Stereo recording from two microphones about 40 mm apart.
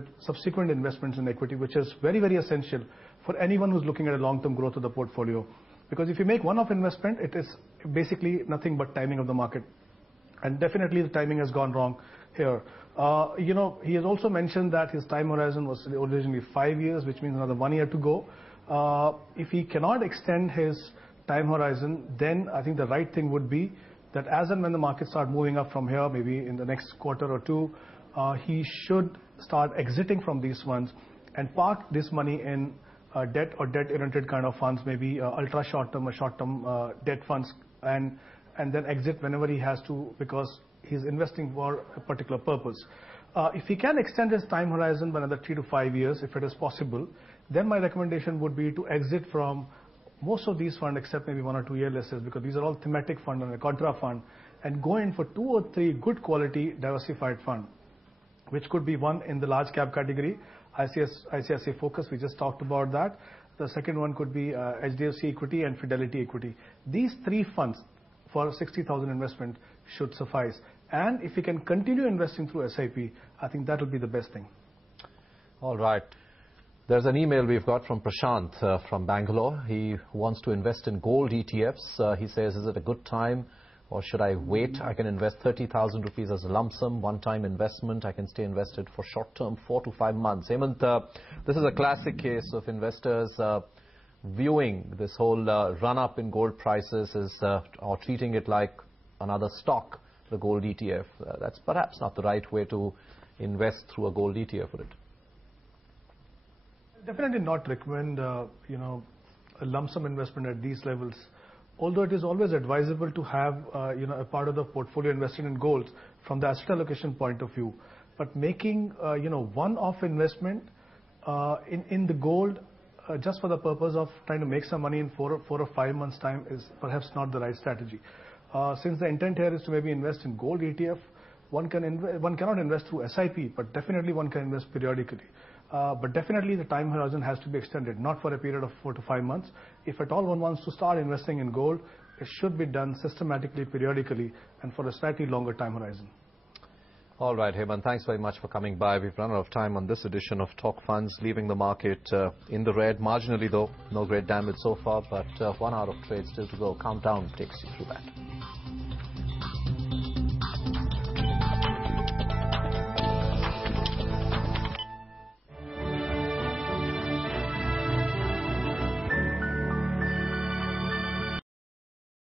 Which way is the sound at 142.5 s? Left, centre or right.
Centre.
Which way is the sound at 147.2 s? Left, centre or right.
Centre.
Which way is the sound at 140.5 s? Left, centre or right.
Centre.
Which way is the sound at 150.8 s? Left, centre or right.
Centre.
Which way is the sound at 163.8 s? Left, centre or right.
Centre.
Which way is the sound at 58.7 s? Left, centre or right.
Centre.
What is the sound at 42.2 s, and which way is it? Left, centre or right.
A man's voice, centre.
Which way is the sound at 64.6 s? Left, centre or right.
Centre.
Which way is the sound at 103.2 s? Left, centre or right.
Centre.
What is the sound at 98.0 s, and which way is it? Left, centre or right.
A man's voice, centre.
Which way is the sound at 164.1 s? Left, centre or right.
Centre.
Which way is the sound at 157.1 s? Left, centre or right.
Centre.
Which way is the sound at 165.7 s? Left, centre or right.
Centre.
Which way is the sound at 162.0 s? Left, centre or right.
Centre.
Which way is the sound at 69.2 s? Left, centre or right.
Centre.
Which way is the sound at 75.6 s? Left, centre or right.
Centre.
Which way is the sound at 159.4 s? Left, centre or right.
Centre.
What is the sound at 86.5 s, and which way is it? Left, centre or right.
A man's voice, centre.